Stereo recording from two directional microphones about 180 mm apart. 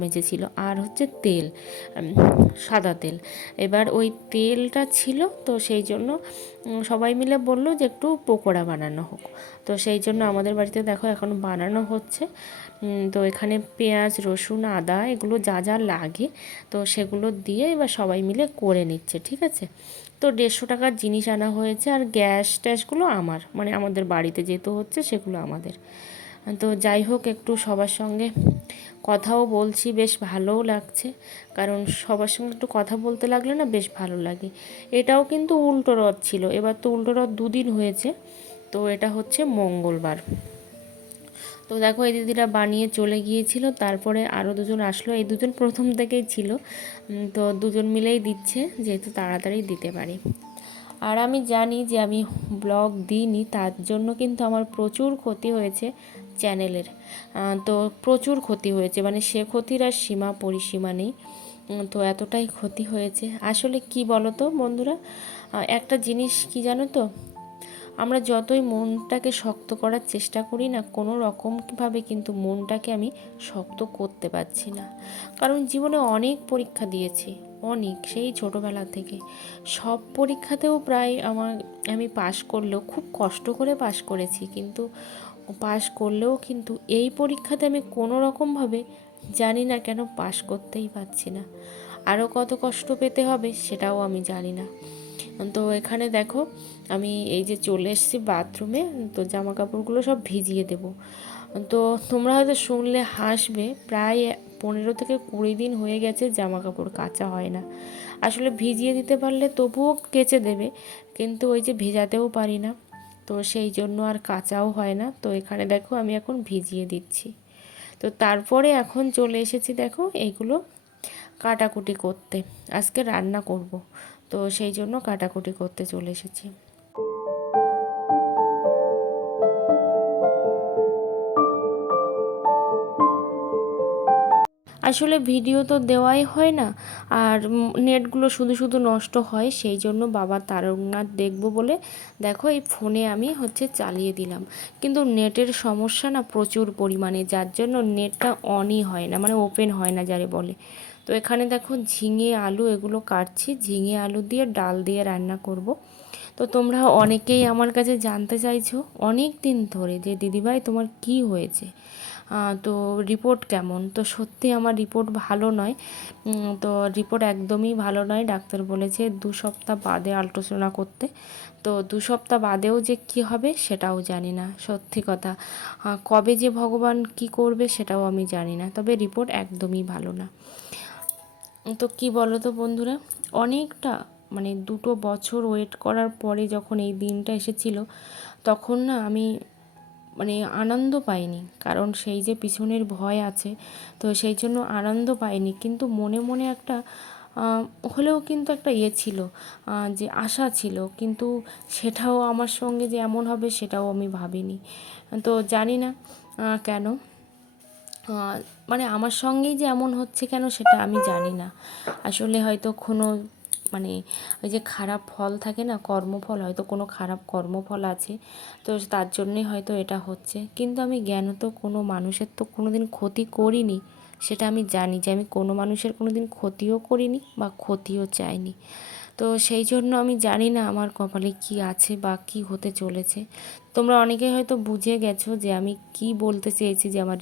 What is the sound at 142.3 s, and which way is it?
Speech, 45° left (ahead or behind).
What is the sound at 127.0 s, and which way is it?
Music, 10° left (ahead or behind).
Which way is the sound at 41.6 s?
45° left (ahead or behind).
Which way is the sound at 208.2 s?
35° left (ahead or behind).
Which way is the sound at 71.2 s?
40° left (ahead or behind).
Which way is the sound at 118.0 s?
45° left (ahead or behind).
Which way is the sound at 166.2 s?
30° left (ahead or behind).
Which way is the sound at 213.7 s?
30° left (ahead or behind).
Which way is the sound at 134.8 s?
40° left (ahead or behind).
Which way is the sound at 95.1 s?
35° left (ahead or behind).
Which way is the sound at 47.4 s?
45° left (ahead or behind).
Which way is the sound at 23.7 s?
45° left (ahead or behind).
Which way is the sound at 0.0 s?
45° left (ahead or behind).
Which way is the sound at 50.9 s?
25° left (ahead or behind).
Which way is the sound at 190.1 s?
35° left (ahead or behind).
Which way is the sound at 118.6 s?
40° left (ahead or behind).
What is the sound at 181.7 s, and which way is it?
Speech, 35° left (ahead or behind).